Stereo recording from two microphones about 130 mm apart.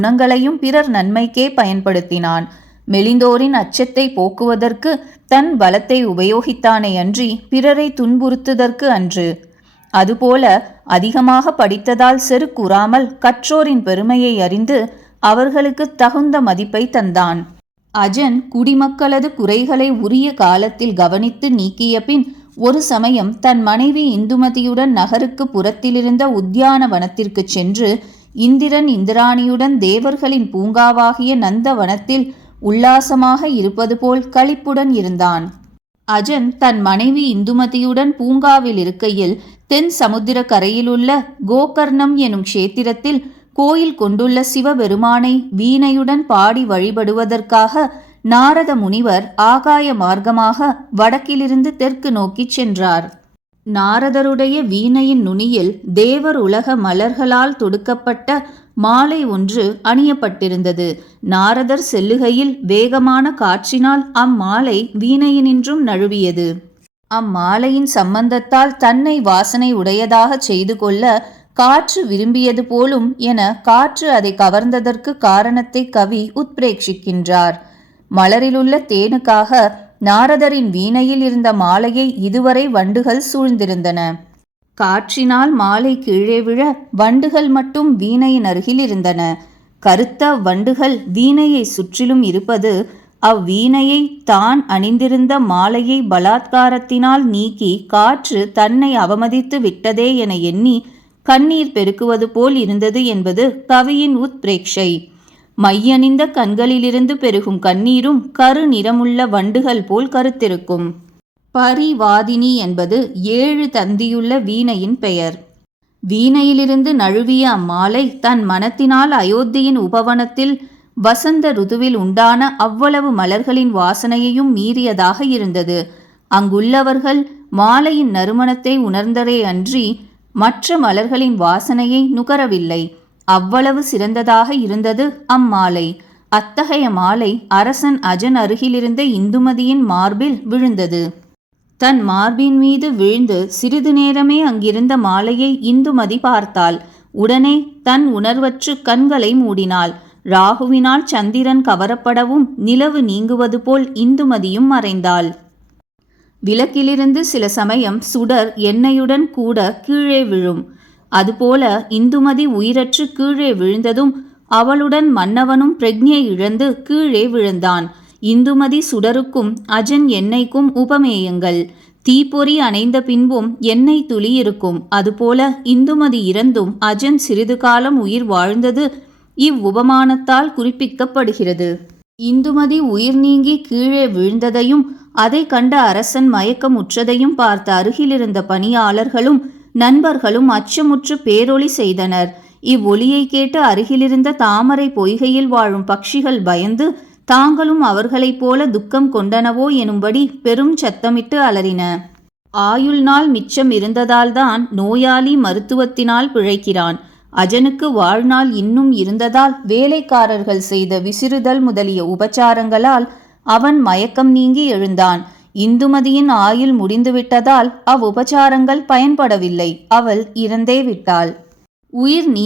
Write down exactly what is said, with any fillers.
குணங்களையும் பிறர் நன்மைக்கே பயன்படுத்தினான். மெலிந்தோரின் அச்சத்தை போக்குவதற்கு தன் பலத்தை உபயோகித்தானே அன்றி பிறரை துன்புறுத்துதற்கு அன்று. அதுபோல அதிகமாக படித்ததால் செருக்குறாமல் கற்றோரின் பெருமையை அறிந்து அவர்களுக்கு தகுந்த மதிப்பை தந்தான். அஜன் குடிமக்களது குறைகளை உரிய காலத்தில் கவனித்து நீக்கிய பின் ஒரு சமயம் தன் மனைவி இந்துமதியுடன் நகருக்கு புறத்திலிருந்த உத்தியான வனத்திற்கு சென்று இந்திரன் இந்திராணியுடன் தேவர்களின் பூங்காவாகிய நந்தவனத்தில் உல்லாசமாக இருப்பது போல் களிப்புடன் இருந்தான். அஜன் தன் மனைவி இந்துமதியுடன் பூங்காவில் இருக்கையில் தென் சமுத்திர கரையிலுள்ள கோகர்ணம் எனும் க்ஷேத்திரத்தில் கோயில் கொண்டுள்ள சிவபெருமானை வீணையுடன் பாடி வழிபடுவதற்காக நாரத முனிவர் ஆகாய மார்க்கமாக வடக்கிலிருந்து தெற்கு நோக்கி சென்றார். நாரதருடைய வீணையின் நுனியில் தேவர் உலக மலர்களால் தொடுக்கப்பட்ட மாலை ஒன்று அணியப்பட்டிருந்தது. நாரதர் செல்லுகையில் வேகமான காற்றினால் அம்மாலை வீணையினின்றும் நழுவியது. அம்மாலையின் சம்பந்தத்தால் தன்னை வாசனை உடையதாக செய்து கொள்ள காற்று விரும்பியது போலும் என காற்று அதை கவர்ந்ததற்கு காரணத்தை கவி உத்பிரேட்சிக்கின்றார். மலரிலுள்ள தேனுக்காக நாரதரின் வீணையில் இருந்த மாலையை இதுவரை வண்டுகள் சூழ்ந்திருந்தன. காற்றினால் மாலை கீழே விழ வண்டுகள் மட்டும் வீணையின் அருகில் இருந்தன. கருத்த வண்டுகள் வீணையை சுற்றிலும் இருப்பது அவ்வீணையை தான் அணிந்திருந்த மாலையை பலாத்காரத்தினால் நீக்கி காற்று தன்னை அவமதித்து விட்டதே என எண்ணி கண்ணீர் பெருக்குவது போல் இருந்தது என்பது கவியின் உத்பிரேட்சை. மையணிந்த கண்களிலிருந்து பெருகும் கண்ணீரும் கரு நிறமுள்ள வண்டுகள் போல் கருத்திருக்கும். பரிவாதினி என்பது ஏழு தந்தியுள்ள வீணையின் பெயர். வீணையிலிருந்து நழுவிய அம்மாலை தன் மனத்தினால் அயோத்தியின் உபவனத்தில் வசந்த ருதுவில் உண்டான அவ்வளவு மலர்களின் வாசனையையும் மீறியதாக இருந்தது. அங்குள்ளவர்கள் மாலையின் நறுமணத்தை உணர்ந்ததே அன்றி மற்ற மலர்களின் வாசனையை நுகரவில்லை. அவ்வளவு சிறந்ததாக இருந்தது அம்மாலை. அத்தகைய மாலை அரசன் அஜன் அருகிலிருந்த இந்துமதியின் மார்பில் விழுந்தது. தன் மார்பின் மீது விழுந்து சிறிது நேரமே அங்கிருந்த மாலையை இந்துமதி பார்த்தாள். உடனே தன் உணர்வற்று கண்களை மூடினாள். ராகுவினால் சந்திரன் கவரப்படவும் நிலவு நீங்குவது போல் இந்துமதியும் மறைந்தாள். விளக்கிலிருந்து சில சமயம் சுடர் எண்ணெயுடன் கூட கீழே விழும். அதுபோல இந்துமதி உயிரற்று கீழே விழுந்ததும் அவளுடன் மன்னவனும் பிரக்ஞை இழந்து கீழே விழுந்தான். இந்துமதி சுடருக்கும் அஜன் எண்ணெய்க்கும் உபமேயங்கள். தீப்பொறி அணைந்த பின்பும் எண்ணெய் துளி இருக்கும். அதுபோல இந்துமதி இறந்தும் அஜன் சிறிது காலம் உயிர் வாழ்ந்தது இவ்வுபமானத்தால் குறிப்பிக்கப்படுகிறது. இந்துமதி உயிர் நீங்கி கீழே விழுந்ததையும் அதை கண்ட அரசன் மயக்கமுற்றதையும் பார்த்த அருகிலிருந்த பணியாளர்களும் நண்பர்களும் அச்சமுற்று பேரொளி செய்தனர். இவ்வொலியை கேட்டு அருகிலிருந்த தாமரை பொய்கையில் வாழும் பட்சிகள் பயந்து தாங்களும் அவர்களைப் போல துக்கம் கொண்டனவோ எனும்படி பெரும் சத்தமிட்டு அலறின. ஆயுள் நாள் மிச்சம் இருந்ததால்தான் நோயாளி மருத்துவத்தினால் பிழைக்கிறான். அஜனுக்கு வாழ்நாள் இன்னும் இருந்ததால் வேலைக்காரர்கள் செய்த விசிறுதல் முதலிய உபச்சாரங்களால் அவன் மயக்கம் நீங்கி எழுந்தான். இந்துமதியின் ஆயுள் முடிந்துவிட்டதால் அவ்வுபச்சாரங்கள் பயன்படவில்லை. அவள் இறந்தே விட்டாள். உயிர் நீ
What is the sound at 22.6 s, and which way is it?
A woman's voice, 35° right (ahead or behind).